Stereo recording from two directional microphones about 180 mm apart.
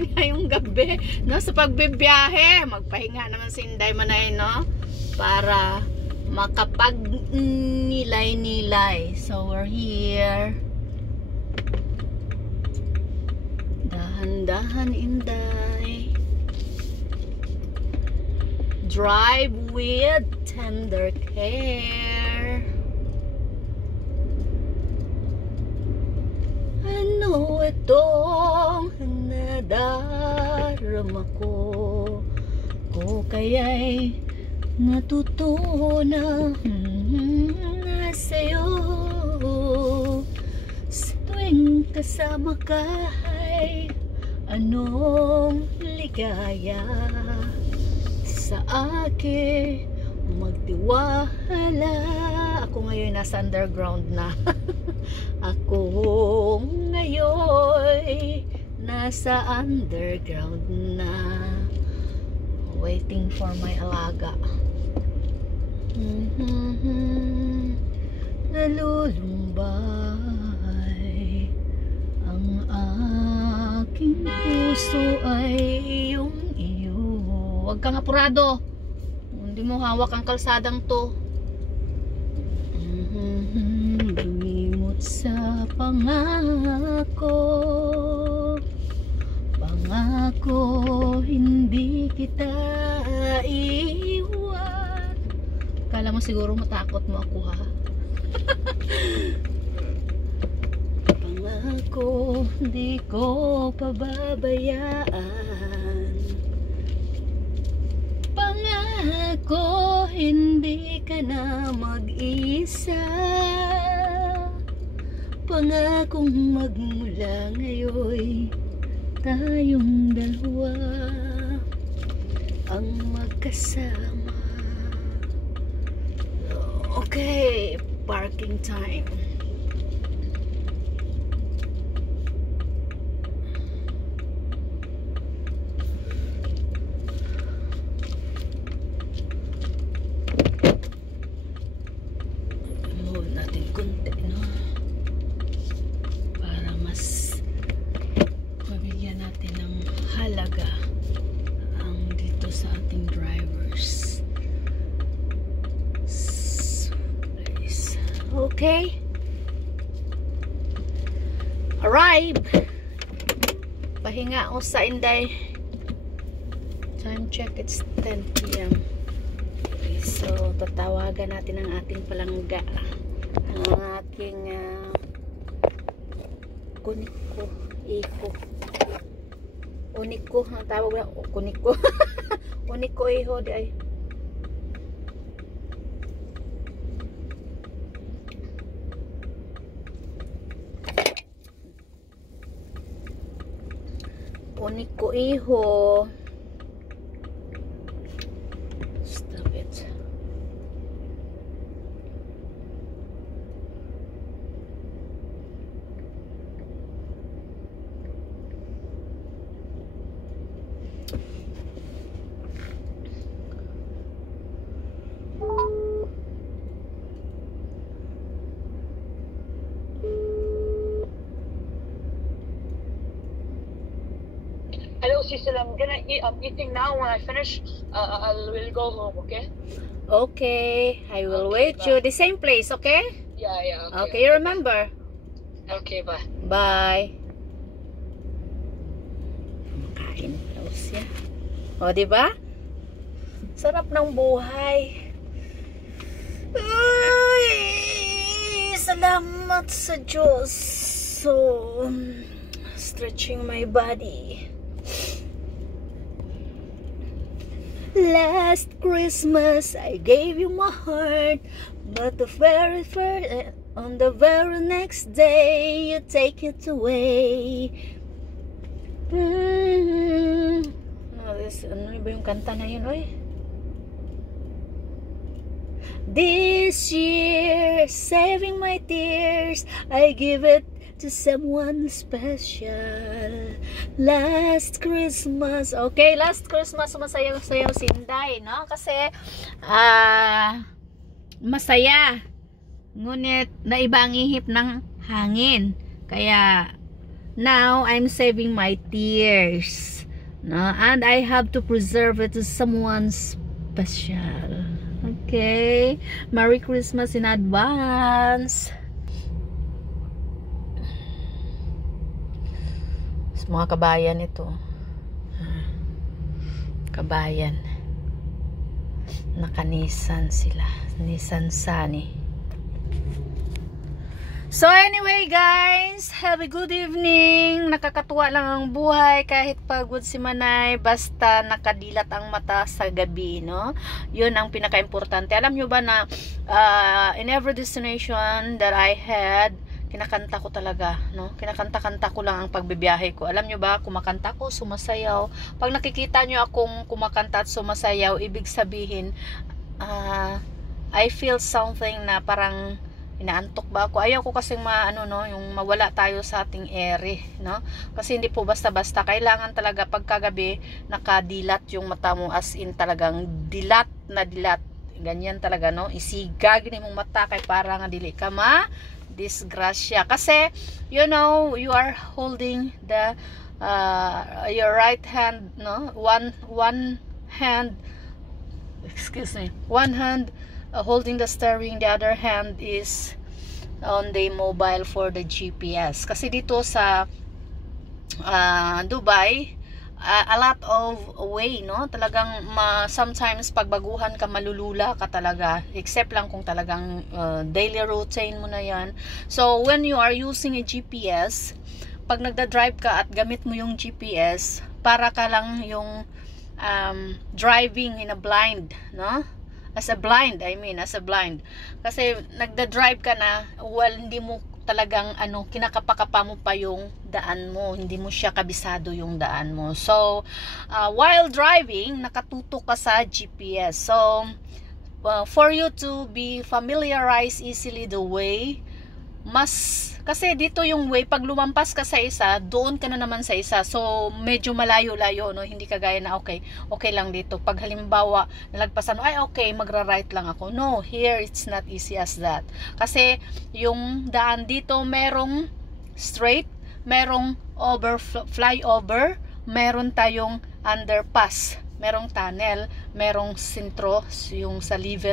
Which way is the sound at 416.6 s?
15° right (ahead or behind).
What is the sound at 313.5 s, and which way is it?
Speech, 20° right (ahead or behind).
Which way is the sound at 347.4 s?
15° right (ahead or behind).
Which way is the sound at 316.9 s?
10° right (ahead or behind).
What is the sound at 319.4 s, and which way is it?
Speech, 15° right (ahead or behind).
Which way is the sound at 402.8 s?
15° right (ahead or behind).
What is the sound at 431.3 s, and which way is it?
A woman's voice, 20° right (ahead or behind).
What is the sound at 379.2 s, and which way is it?
Speech, 15° right (ahead or behind).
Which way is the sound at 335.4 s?
15° right (ahead or behind).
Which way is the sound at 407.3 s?
15° right (ahead or behind).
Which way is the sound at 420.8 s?
15° right (ahead or behind).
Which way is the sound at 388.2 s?
10° right (ahead or behind).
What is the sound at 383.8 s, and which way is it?
A woman's voice, centre (ahead or behind).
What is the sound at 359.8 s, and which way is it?
Speech, 15° right (ahead or behind).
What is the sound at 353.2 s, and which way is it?
Speech, 10° right (ahead or behind).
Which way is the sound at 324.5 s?
10° right (ahead or behind).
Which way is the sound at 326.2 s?
10° right (ahead or behind).